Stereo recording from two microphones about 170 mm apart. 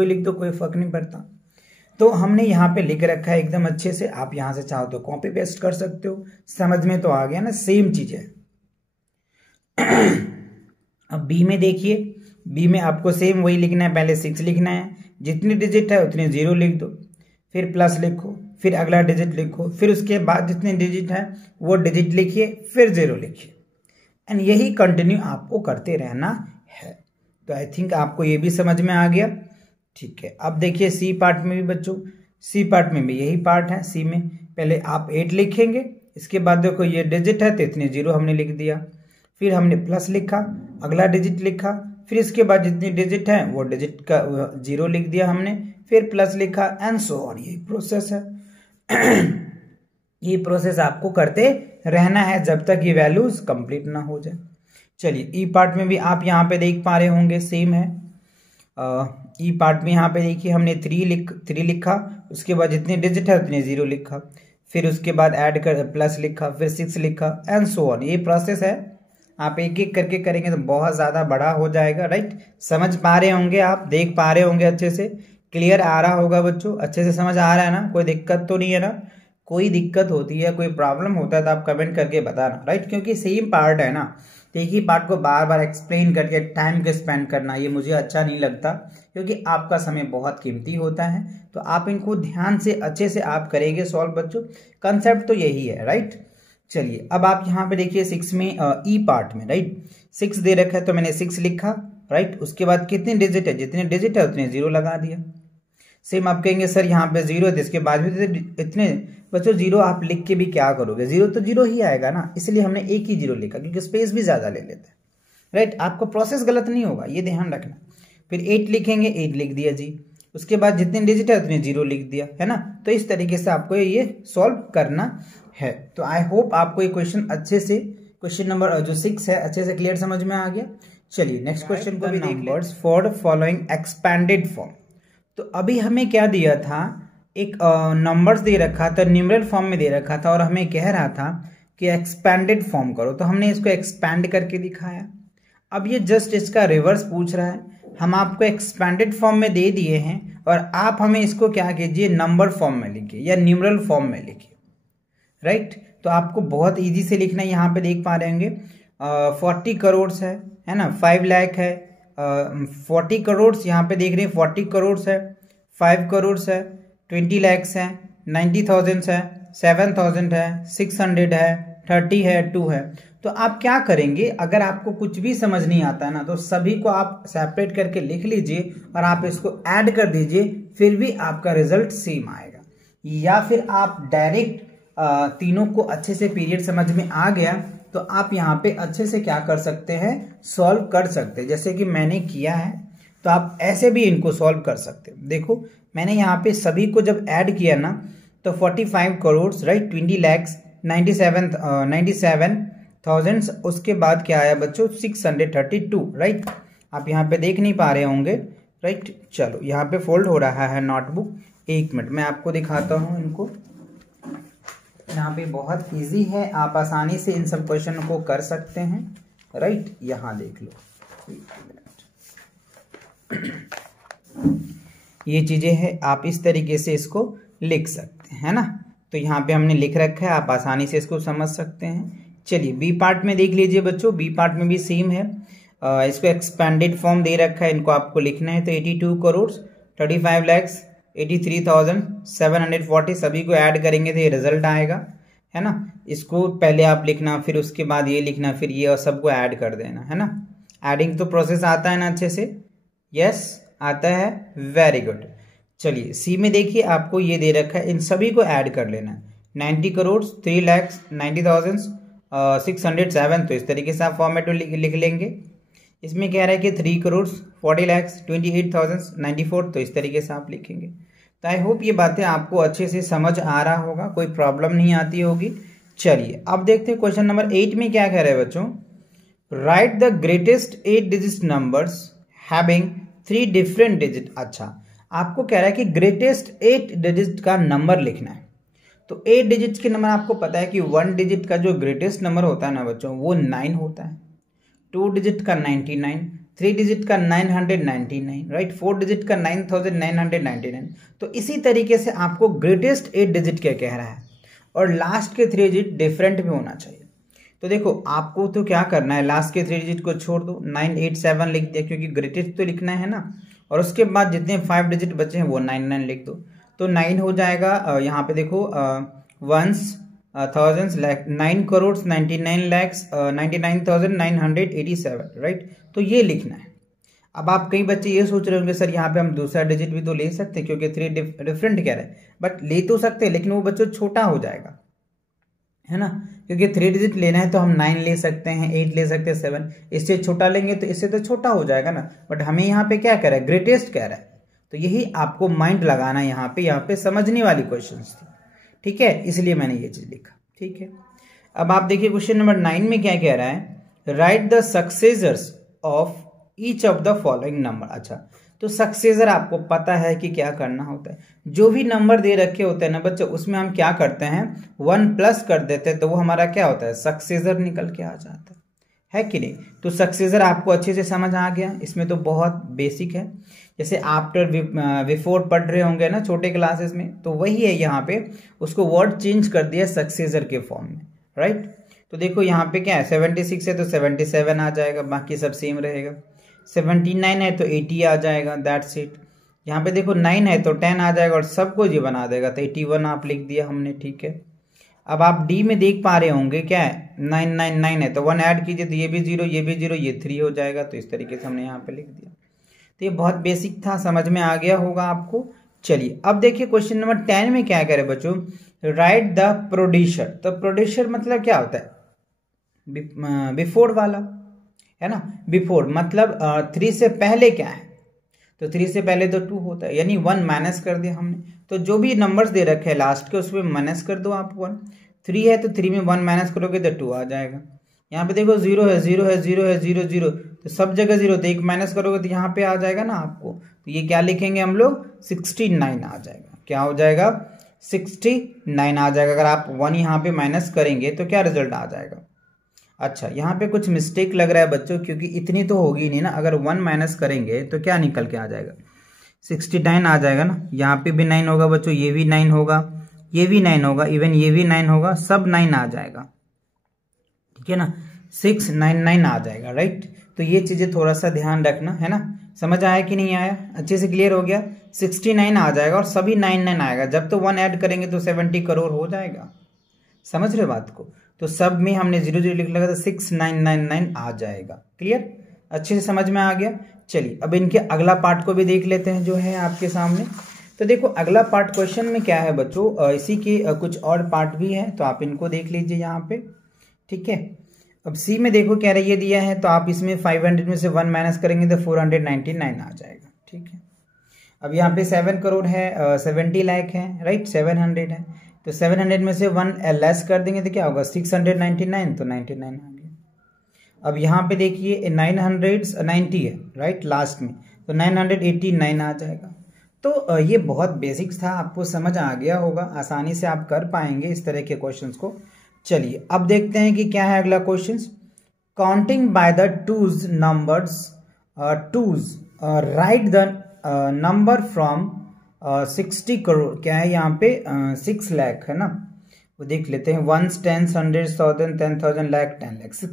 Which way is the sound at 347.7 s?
10° left (ahead or behind).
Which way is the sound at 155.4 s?
5° left (ahead or behind).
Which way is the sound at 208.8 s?
5° left (ahead or behind).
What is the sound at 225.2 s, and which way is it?
Speech, centre (ahead or behind).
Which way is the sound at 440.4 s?
Centre (ahead or behind).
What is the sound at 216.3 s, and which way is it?
Speech, 20° left (ahead or behind).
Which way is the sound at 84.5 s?
15° left (ahead or behind).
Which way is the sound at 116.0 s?
Centre (ahead or behind).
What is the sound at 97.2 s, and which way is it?
Speech, centre (ahead or behind).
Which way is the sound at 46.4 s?
Centre (ahead or behind).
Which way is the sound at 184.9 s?
10° right (ahead or behind).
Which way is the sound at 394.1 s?
Centre (ahead or behind).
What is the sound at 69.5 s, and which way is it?
Speech, 5° left (ahead or behind).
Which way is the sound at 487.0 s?
10° left (ahead or behind).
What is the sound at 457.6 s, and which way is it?
Speech, 10° right (ahead or behind).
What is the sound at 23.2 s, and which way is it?
A man's voice, 5° left (ahead or behind).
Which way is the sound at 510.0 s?
5° left (ahead or behind).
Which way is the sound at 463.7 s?
Centre (ahead or behind).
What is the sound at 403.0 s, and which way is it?
Speech, centre (ahead or behind).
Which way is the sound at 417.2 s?
Centre (ahead or behind).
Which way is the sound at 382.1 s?
Centre (ahead or behind).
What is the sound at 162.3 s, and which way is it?
A woman's voice, centre (ahead or behind).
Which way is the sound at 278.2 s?
5° left (ahead or behind).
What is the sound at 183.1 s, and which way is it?
Speech, 15° right (ahead or behind).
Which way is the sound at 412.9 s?
5° left (ahead or behind).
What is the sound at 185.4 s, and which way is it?
Speech, centre (ahead or behind).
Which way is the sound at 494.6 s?
5° right (ahead or behind).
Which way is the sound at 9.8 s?
Centre (ahead or behind).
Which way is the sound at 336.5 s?
15° left (ahead or behind).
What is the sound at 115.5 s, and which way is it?
Speech, centre (ahead or behind).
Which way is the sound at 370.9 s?
5° left (ahead or behind).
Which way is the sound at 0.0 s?
Centre (ahead or behind).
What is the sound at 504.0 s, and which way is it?
Speech, 5° left (ahead or behind).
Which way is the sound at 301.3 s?
5° left (ahead or behind).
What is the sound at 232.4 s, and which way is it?
Speech, 5° left (ahead or behind).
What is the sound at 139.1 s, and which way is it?
Speech, 5° left (ahead or behind).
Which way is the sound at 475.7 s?
5° left (ahead or behind).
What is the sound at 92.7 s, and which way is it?
Speech, centre (ahead or behind).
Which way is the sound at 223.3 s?
30° left (ahead or behind).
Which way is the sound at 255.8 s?
5° left (ahead or behind).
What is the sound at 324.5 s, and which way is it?
A man's voice, centre (ahead or behind).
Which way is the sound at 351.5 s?
5° right (ahead or behind).